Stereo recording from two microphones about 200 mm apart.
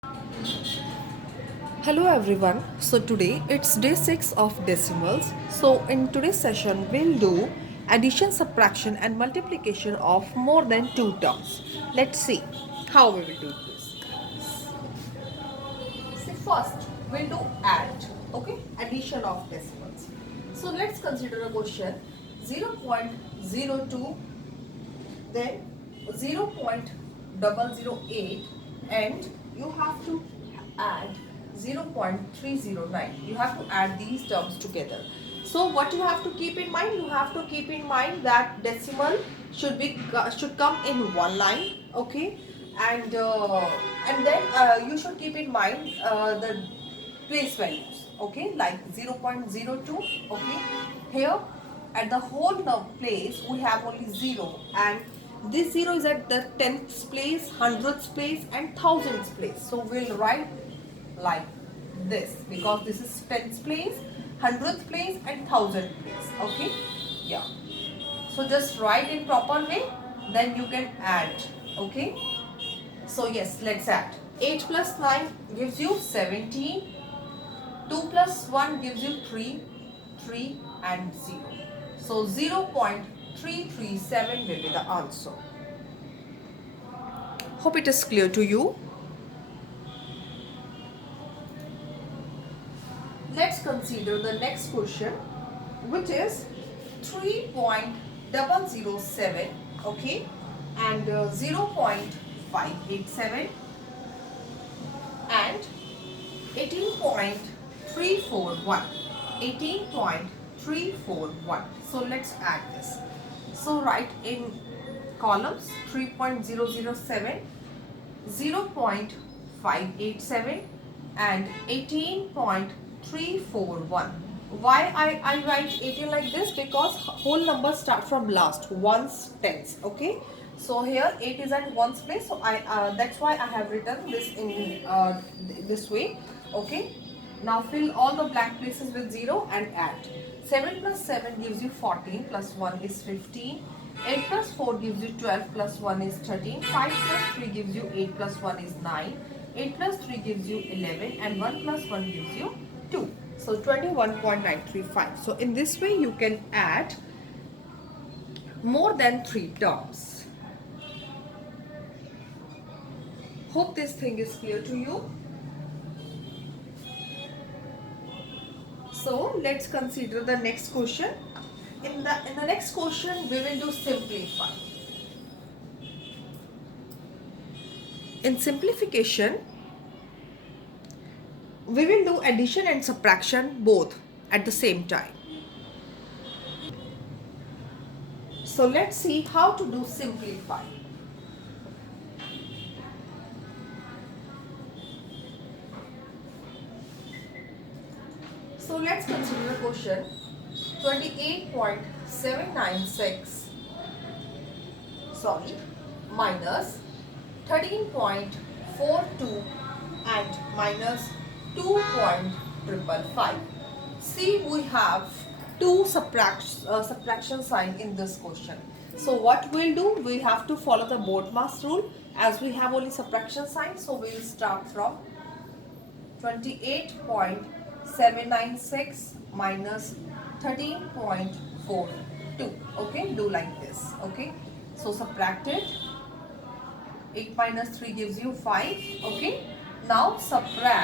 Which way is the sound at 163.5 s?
55° left (ahead or behind).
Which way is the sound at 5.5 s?
35° right (ahead or behind).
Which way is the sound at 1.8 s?
35° right (ahead or behind).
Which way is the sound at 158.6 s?
60° left (ahead or behind).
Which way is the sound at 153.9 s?
40° left (ahead or behind).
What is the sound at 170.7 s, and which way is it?
Speech, 55° left (ahead or behind).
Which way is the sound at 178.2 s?
50° left (ahead or behind).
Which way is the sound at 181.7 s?
55° left (ahead or behind).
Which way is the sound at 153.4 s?
15° left (ahead or behind).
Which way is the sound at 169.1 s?
30° left (ahead or behind).